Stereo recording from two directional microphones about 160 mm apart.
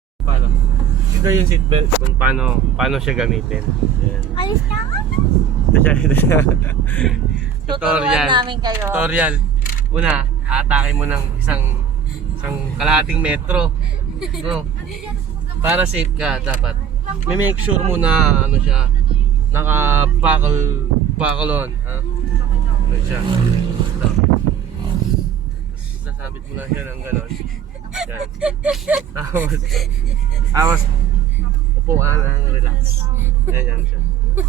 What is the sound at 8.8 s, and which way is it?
Speech, 15° right (ahead or behind).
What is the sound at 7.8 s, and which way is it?
Speech, 5° right (ahead or behind).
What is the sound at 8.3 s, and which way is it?
Speech, 30° right (ahead or behind).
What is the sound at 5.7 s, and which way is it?
Speech, 10° left (ahead or behind).